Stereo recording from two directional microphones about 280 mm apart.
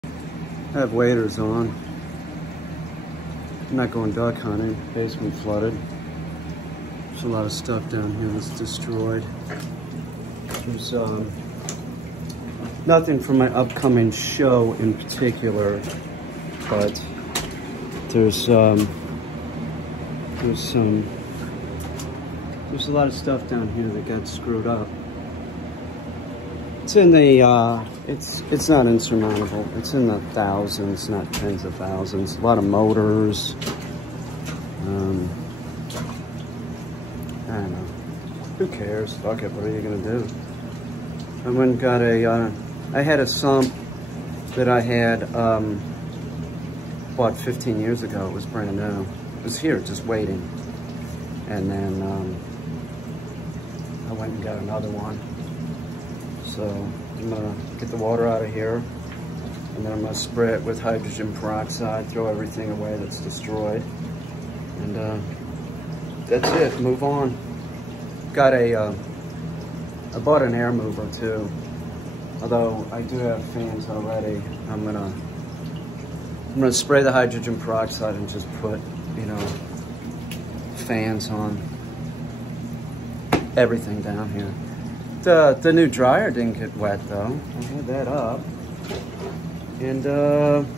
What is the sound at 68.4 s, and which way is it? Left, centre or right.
Speech, centre.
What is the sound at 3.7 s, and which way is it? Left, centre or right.
Speech, centre.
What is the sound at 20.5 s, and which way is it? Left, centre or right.
Speech, left.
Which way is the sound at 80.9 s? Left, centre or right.
Centre.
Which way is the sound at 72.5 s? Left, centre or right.
Centre.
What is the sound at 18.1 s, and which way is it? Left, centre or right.
Speech, left.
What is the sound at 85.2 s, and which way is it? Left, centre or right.
Speech, centre.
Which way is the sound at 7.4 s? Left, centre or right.
Centre.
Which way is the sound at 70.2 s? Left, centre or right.
Centre.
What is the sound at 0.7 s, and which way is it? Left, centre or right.
Speech, centre.